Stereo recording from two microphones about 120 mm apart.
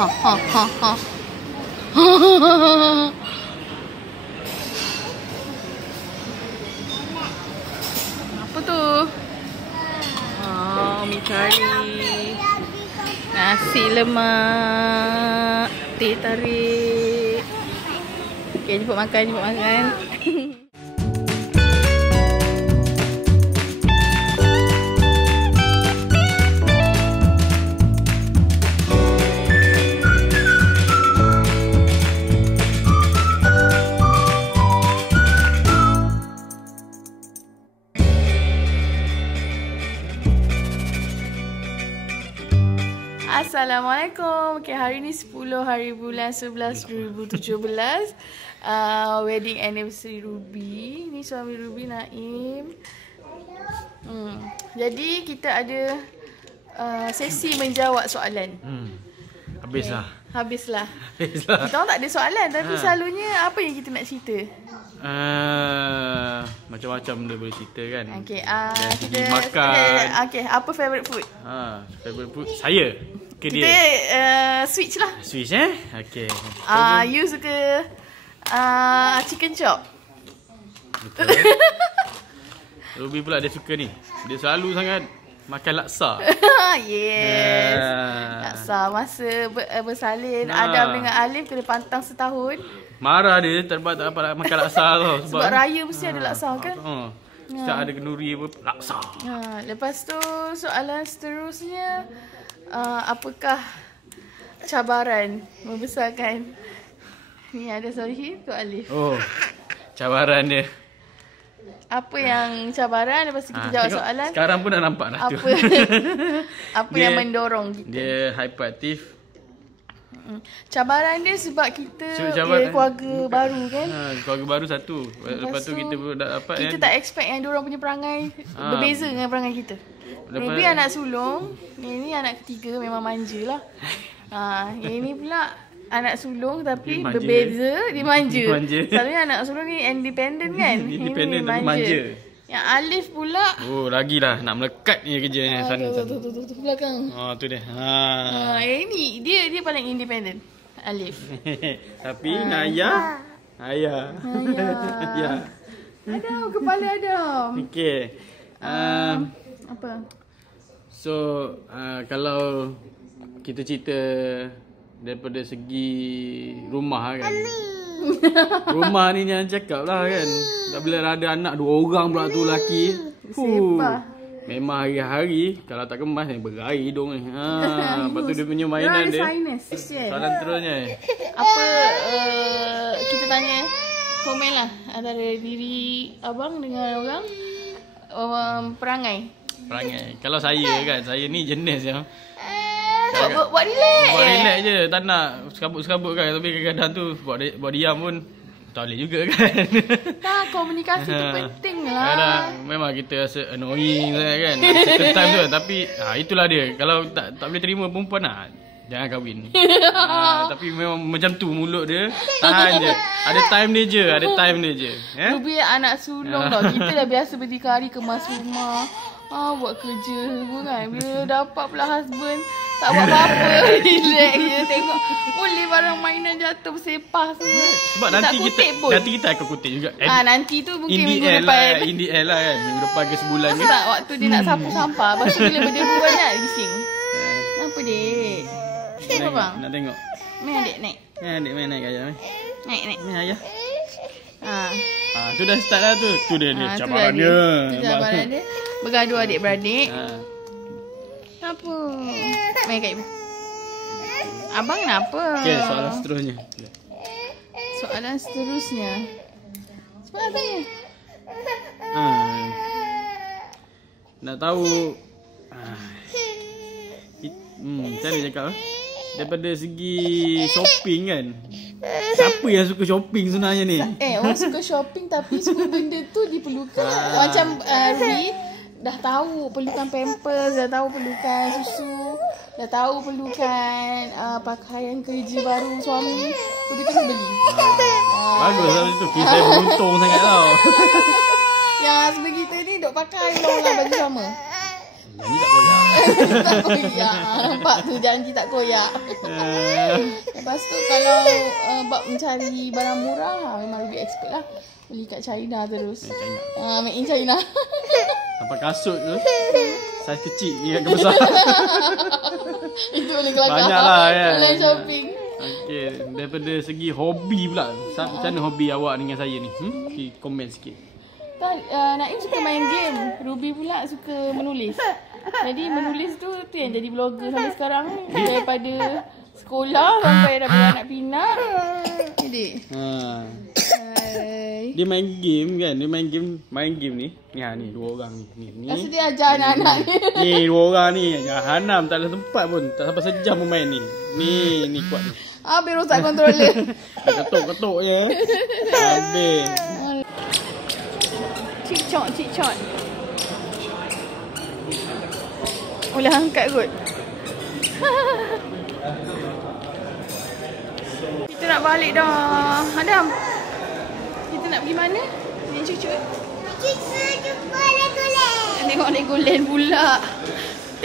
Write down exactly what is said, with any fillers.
哈哈哈哈！哈哈哈哈！Apa tu? Oh, mi kari. Nasi lemak. Teh tarik. Okay, jemput makan, jemput makan. Assalamualaikum. Okay, hari ni sepuluh hari bulan sebelas dua ribu tujuh belas. uh, Wedding anniversary Ruby. Ni suami Ruby, Naim. hmm. Jadi kita ada uh, sesi menjawab soalan. hmm. Habislah. Okay. Habislah. Habislah. Kita orang tak ada soalan. Tapi ha. selalunya apa yang kita nak cerita? Uh, macam-macam benda boleh cerita kan. Okay, uh, kita makan. Okay, apa favourite food? Ha, favourite food saya. Ke kita uh, switch lah. Switch eh? Okay. Ah, uh, you suka uh, chicken chop? Betul. Ruby pula dia suka ni. Dia selalu sangat makan laksa. Yes. Uh. Laksa masa ber, bersalin nah. Adam dengan Alif kena pantang setahun. Marah dia terbat tak dapat makan laksa tu. Sebab, sebab raya mesti uh, ada laksa kan? Uh, Setiap uh. ada kenduri apa, laksa. Uh, lepas tu soalan seterusnya. Uh, apakah cabaran membesarkan? Ni ada sorry tu Alif. Oh, cabaran dia. Apa yang cabaran? Lepas tu kita ha, jawab soalan. Sekarang pun dah nampak dah tu. Apa, apa dia, yang mendorong kita? Dia hyperaktif. Cabaran dia sebab kita so, dia keluarga bukan. baru kan. Ha, keluarga baru satu. Lepas, Lepas tu kita pun dah dapat. Kita yang tak expect yang diorang punya perangai ha. berbeza dengan perangai kita. Ruby anak sulung, yang ni anak ketiga memang manja lah. Ha, yang ni pula anak sulung tapi dia berbeza, dia manja. manja. Selalunya anak sulung ni independent kan? Independent tapi manja. Yang Alif pula, oh lagilah nak melekat ni kerjanya ha, sana. Tu, tu, tu, tu, tu belakang. Oh tu dia. Ha. Ha, yang ni dia dia paling independent, Alif. Tapi ha. Naya, Ayah. Ayah. Ya. Adam, kepala Adam. Okey. Um, apa? So, uh, kalau kita cerita daripada segi rumah kan. Rumah ni jangan cakap lah kan. Bila ada anak dua orang pula tu lelaki. Huh, memang hari-hari kalau tak kemas ni berair hidung ni. Ha, lepas tu dia punya mainan dia. Soalan terusnya. Apa uh, kita tanya komen lah antara diri abang dengan orang. um, perangai. Perangai. Kalau saya kan, saya ni jenis yang buat, buat relax. Buat relax je, tak nak sekabut-sekabut kan. Tapi kadang-kadang tu buat buat diam pun tak boleh juga kan. Tak, komunikasi tu penting lah. Kadang memang kita rasa annoying kan. Certain time tu, tapi ha, itulah dia. Kalau tak tak boleh terima perempuan lah, jangan kahwin. ha, Tapi memang macam tu mulut dia. Tahan je. Ada time dia je. Ada time dia je. eh? Ruby anak sulung tau. Kita dah biasa berdikari kemas rumah, ah, buat kerja semua kan. Bila dapat pula husband tak buat apa-apa, relax je. Tengok boleh barang mainan jatuh bersepah semua. Sebab dia nanti kita pun. Nanti kita akan kutip juga. Ah, nanti tu mungkin minggu depan lah, in the air lah kan. Minggu depan ke sebulan ke. Tak, waktu dia nak sapu sampah. Lepas tu bila benda buat nak bising. Kenapa dek? Kenapa bang? Nak tengok. Main adik naik. Main adik main naik ayah. Naik naik. Main ayah. Ah. Ah, tu dah start lah tu. Tu dia, dia ha, cabaran dia. dia. Cabaran dia. Bergaduh adik-beradik. Ha. Apa? Main kat ibu. Abang kenapa? Okay, soalan seterusnya. Soalan seterusnya. Soalan tanya. Ha. Nak tahu. Ha. Hmm, macam mana cakap? Daripada segi shopping kan, siapa yang suka shopping sebenarnya ni? Eh, orang suka shopping tapi semua benda tu diperlukan. ha. Macam uh, Ruby dah tahu perlukan pampers, dah tahu perlukan susu, dah tahu perlukan uh, pakaian kerja baru suami. Ruby terus beli. ha. ha. Bagus lah tu. Kita beruntung sangat tau. Yang husband kita ni duk pakai ulang-ulang baju sama. Janji tak koyak. Tak koyak. Nampak tu janji tak koyak. Lepas tu kalau uh, bab mencari barang murah, memang lebih expert lah. Beli kat China terus. China. Uh, make in China. Sampai kasut tu saiz kecil ingat ke besar. Itu boleh kelakar. Banyak lah kan. Online shopping. Okay, daripada segi hobi pula. Macam mana hobi awak dengan saya ni? Hmm? Komen sikit. Uh, Naim suka main game. Ruby pula suka menulis. Jadi menulis tu tu yang jadi blogger sampai sekarang. Daripada sekolah sampai dah beranak pinak. Jadi ha. Dia main game kan. Dia main game. Main game ni. Ni ha, ni dua orang ni. Ni, ni. Rasa dia ajar anak-anak ni. Ni dua orang ni. Jahanam tak ada tempat pun. Tak sampai sejam pun main ni. Ni ni kuat ni. Habis rosak controller. Ketuk-ketuk je. Habis. Cik-cok, cik-cok. Boleh angkat kot. Kita nak balik dah. Adam, kita nak pergi mana? Ni cucu. Kita jumpa Legoland. Tengok Legoland pula.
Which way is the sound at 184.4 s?
60° left (ahead or behind).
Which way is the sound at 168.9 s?
15° right (ahead or behind).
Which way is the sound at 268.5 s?
65° left (ahead or behind).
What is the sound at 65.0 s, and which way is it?
Speech, 10° right (ahead or behind).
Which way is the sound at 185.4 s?
55° left (ahead or behind).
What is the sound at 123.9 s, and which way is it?
Speech, 35° right (ahead or behind).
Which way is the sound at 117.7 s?
10° right (ahead or behind).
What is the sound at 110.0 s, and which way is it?
Speech, centre (ahead or behind).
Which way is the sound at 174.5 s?
10° right (ahead or behind).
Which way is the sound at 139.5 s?
15° left (ahead or behind).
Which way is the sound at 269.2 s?
15° right (ahead or behind).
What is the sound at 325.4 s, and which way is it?
Speech, 60° left (ahead or behind).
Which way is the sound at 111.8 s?
35° left (ahead or behind).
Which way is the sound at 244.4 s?
Centre (ahead or behind).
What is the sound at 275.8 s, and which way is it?
Speech, 40° left (ahead or behind).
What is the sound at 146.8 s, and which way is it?
Speech, 45° left (ahead or behind).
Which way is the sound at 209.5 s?
40° left (ahead or behind).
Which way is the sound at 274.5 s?
40° left (ahead or behind).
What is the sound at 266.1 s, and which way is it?
Baby cry, 55° left (ahead or behind).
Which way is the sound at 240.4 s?
45° right (ahead or behind).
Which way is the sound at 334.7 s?
50° left (ahead or behind).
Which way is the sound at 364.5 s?
45° right (ahead or behind).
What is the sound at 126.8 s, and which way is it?
A woman's voice, 30° left (ahead or behind).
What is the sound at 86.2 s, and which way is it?
Speech, 30° left (ahead or behind).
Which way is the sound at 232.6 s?
50° left (ahead or behind).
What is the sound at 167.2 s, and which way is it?
A child's voice, 25° right (ahead or behind).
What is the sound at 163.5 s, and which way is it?
Speech, 10° right (ahead or behind).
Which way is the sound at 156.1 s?
20° left (ahead or behind).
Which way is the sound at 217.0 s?
25° left (ahead or behind).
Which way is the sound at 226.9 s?
25° left (ahead or behind).